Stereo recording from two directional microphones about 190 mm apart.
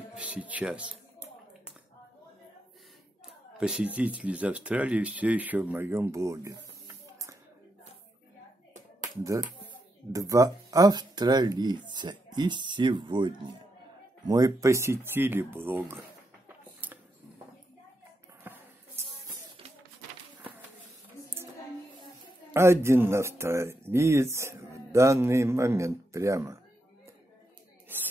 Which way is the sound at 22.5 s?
15° right (ahead or behind).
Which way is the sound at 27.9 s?
10° right (ahead or behind).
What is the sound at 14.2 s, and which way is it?
Speech, 20° right (ahead or behind).